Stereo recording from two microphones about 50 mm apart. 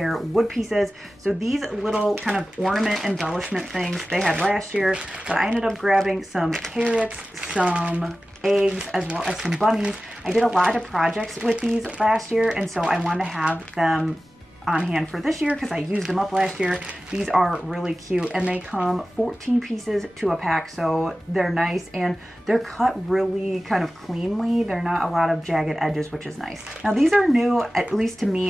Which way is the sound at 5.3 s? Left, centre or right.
Right.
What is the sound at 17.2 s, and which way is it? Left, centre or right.
Speech, centre.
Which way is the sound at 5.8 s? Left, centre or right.
Centre.